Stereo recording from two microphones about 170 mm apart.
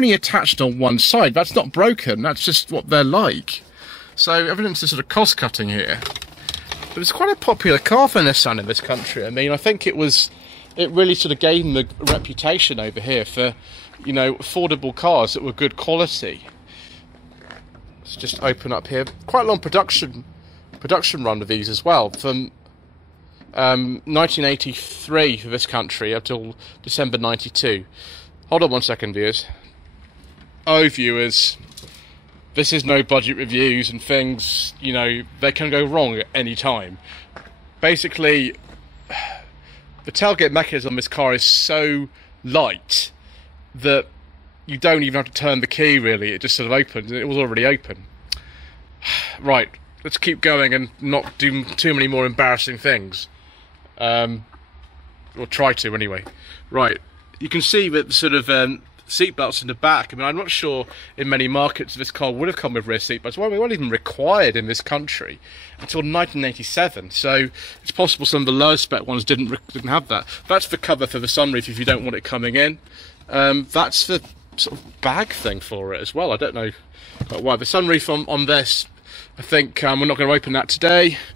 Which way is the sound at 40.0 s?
15° right (ahead or behind).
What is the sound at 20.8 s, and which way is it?
Speech, 20° right (ahead or behind).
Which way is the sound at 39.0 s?
15° right (ahead or behind).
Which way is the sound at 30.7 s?
20° right (ahead or behind).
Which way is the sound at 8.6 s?
15° left (ahead or behind).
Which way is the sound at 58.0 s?
5° right (ahead or behind).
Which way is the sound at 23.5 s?
15° right (ahead or behind).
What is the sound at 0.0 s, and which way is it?
Speech, centre (ahead or behind).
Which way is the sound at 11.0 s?
45° right (ahead or behind).